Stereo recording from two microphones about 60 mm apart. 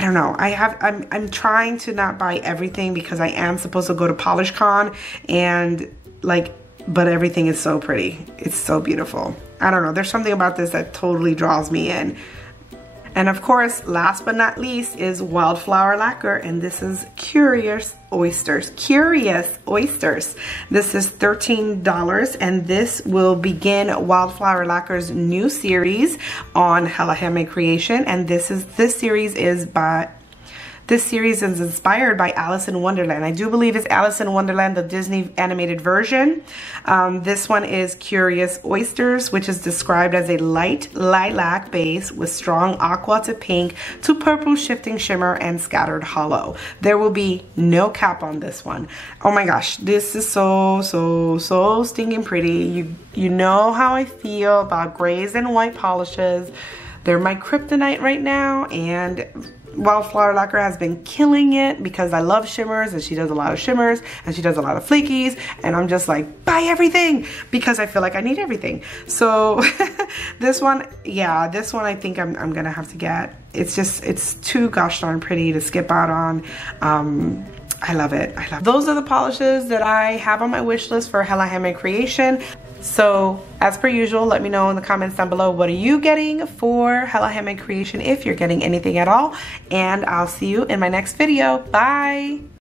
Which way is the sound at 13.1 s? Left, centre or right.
Centre.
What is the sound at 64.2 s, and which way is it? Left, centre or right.
Speech, centre.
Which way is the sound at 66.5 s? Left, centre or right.
Centre.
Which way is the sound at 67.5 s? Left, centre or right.
Centre.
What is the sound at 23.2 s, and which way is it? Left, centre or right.
Speech, centre.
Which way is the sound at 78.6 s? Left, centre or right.
Centre.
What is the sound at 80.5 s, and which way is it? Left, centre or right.
Speech, centre.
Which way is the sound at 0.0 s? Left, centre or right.
Centre.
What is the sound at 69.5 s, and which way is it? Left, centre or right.
A woman's voice, centre.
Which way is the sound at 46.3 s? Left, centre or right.
Centre.